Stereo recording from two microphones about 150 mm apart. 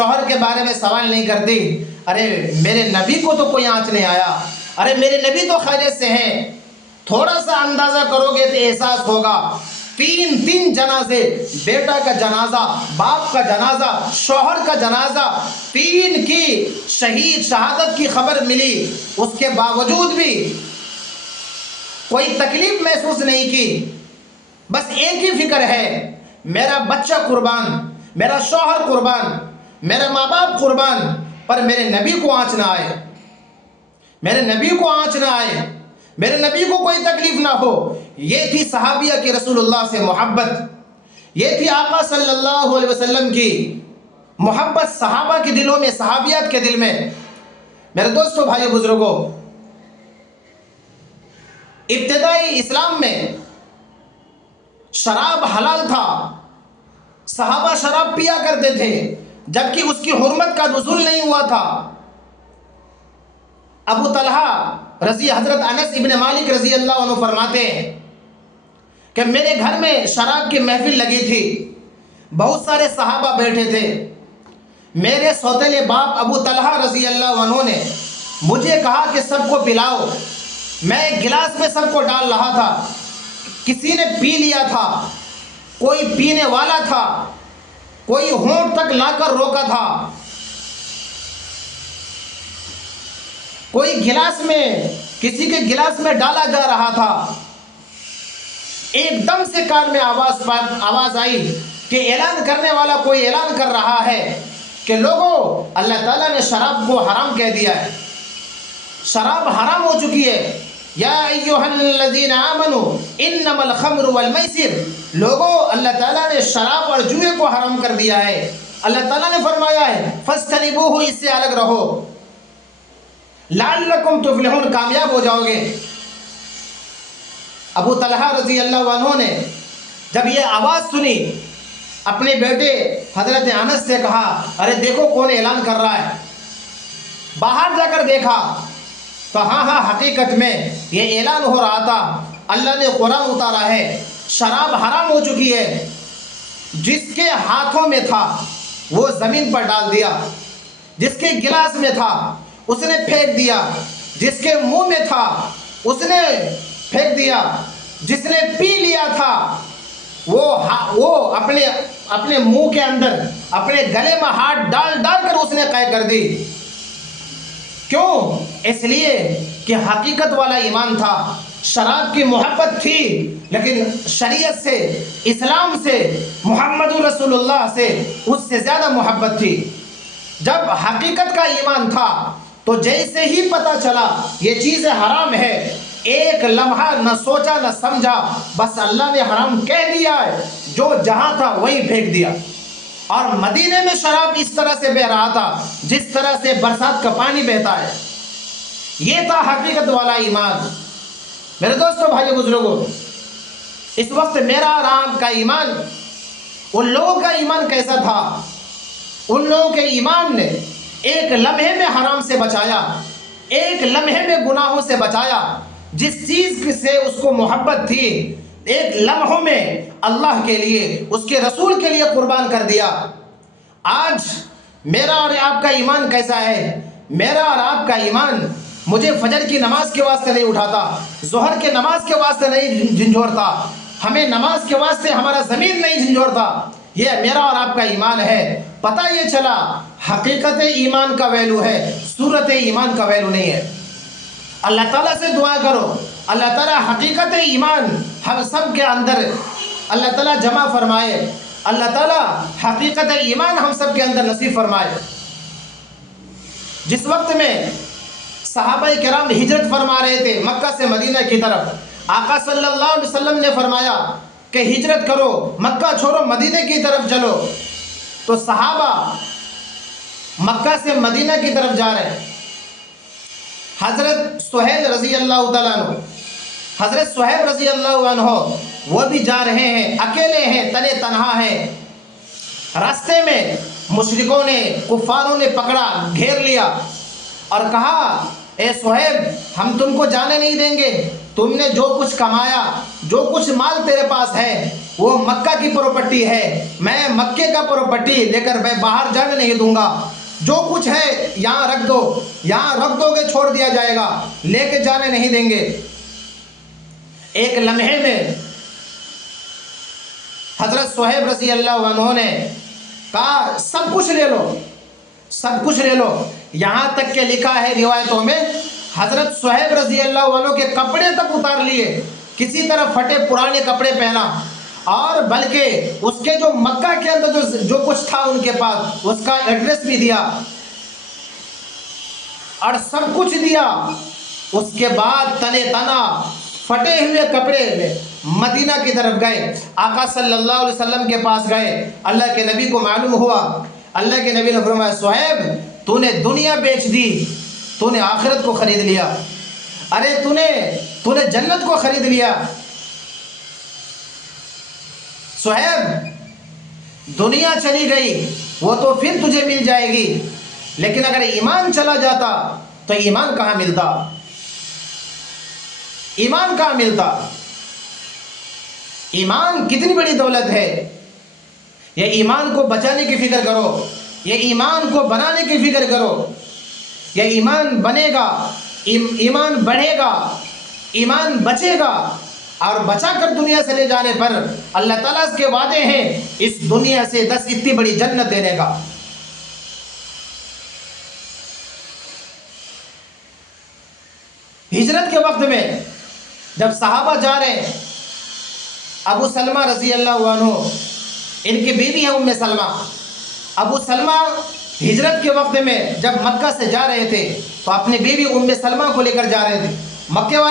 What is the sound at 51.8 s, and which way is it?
A man's voice, 10° right (ahead or behind).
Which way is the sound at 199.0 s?
10° right (ahead or behind).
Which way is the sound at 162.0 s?
10° right (ahead or behind).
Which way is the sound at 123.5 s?
10° right (ahead or behind).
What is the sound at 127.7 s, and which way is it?
A man's voice, 15° right (ahead or behind).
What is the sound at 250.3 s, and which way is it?
A man's voice, 15° right (ahead or behind).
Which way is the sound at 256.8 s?
10° right (ahead or behind).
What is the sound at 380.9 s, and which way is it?
A man's voice, 10° right (ahead or behind).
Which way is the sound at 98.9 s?
10° right (ahead or behind).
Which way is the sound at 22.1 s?
10° right (ahead or behind).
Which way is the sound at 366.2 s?
10° right (ahead or behind).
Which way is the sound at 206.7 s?
10° right (ahead or behind).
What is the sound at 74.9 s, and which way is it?
A man's voice, 10° right (ahead or behind).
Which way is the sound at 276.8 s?
10° right (ahead or behind).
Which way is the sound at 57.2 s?
15° right (ahead or behind).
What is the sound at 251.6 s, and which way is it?
A woman's voice, 15° right (ahead or behind).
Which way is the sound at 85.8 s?
10° right (ahead or behind).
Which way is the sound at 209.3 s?
10° right (ahead or behind).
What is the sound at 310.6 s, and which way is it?
A man's voice, 15° right (ahead or behind).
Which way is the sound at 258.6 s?
10° right (ahead or behind).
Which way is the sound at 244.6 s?
10° right (ahead or behind).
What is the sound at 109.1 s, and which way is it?
A woman's voice, 10° right (ahead or behind).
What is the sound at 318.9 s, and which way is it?
A man's voice, 10° right (ahead or behind).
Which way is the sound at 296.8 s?
10° right (ahead or behind).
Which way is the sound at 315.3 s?
10° right (ahead or behind).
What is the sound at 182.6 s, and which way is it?
A man's voice, 15° right (ahead or behind).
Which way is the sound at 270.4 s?
10° right (ahead or behind).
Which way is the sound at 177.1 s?
15° right (ahead or behind).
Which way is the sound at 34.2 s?
10° right (ahead or behind).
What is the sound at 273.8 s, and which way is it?
A woman's voice, 10° right (ahead or behind).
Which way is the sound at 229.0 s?
10° right (ahead or behind).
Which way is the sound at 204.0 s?
10° right (ahead or behind).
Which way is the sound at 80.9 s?
10° right (ahead or behind).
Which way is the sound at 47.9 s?
10° right (ahead or behind).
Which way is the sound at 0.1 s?
15° right (ahead or behind).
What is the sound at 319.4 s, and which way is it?
A man's voice, 10° right (ahead or behind).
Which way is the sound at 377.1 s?
15° right (ahead or behind).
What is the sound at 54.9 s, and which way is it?
A man's voice, 10° right (ahead or behind).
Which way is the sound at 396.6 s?
10° right (ahead or behind).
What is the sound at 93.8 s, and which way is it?
A woman's voice, 5° right (ahead or behind).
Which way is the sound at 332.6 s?
10° right (ahead or behind).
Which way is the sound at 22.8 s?
10° right (ahead or behind).